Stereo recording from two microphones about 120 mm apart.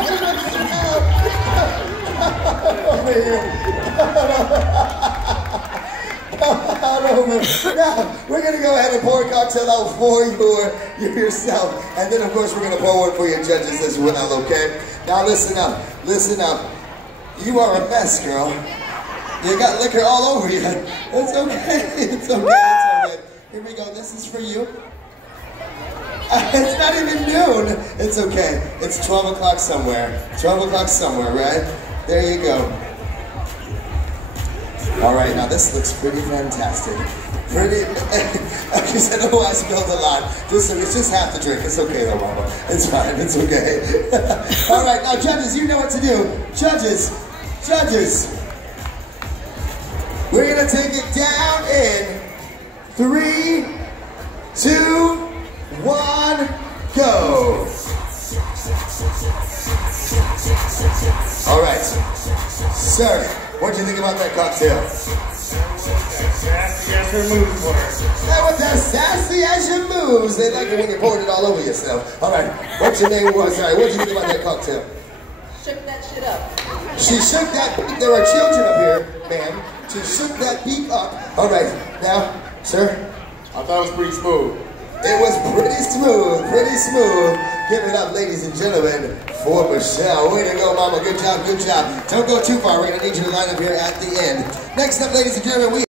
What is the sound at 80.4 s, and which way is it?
A man's voice, 35° right (ahead or behind).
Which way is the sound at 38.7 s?
60° right (ahead or behind).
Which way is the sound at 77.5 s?
40° right (ahead or behind).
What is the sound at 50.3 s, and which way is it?
Music, 55° right (ahead or behind).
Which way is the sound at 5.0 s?
40° right (ahead or behind).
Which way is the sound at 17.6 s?
50° right (ahead or behind).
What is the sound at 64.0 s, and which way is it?
Speech, 30° right (ahead or behind).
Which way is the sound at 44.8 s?
55° right (ahead or behind).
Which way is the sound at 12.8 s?
35° right (ahead or behind).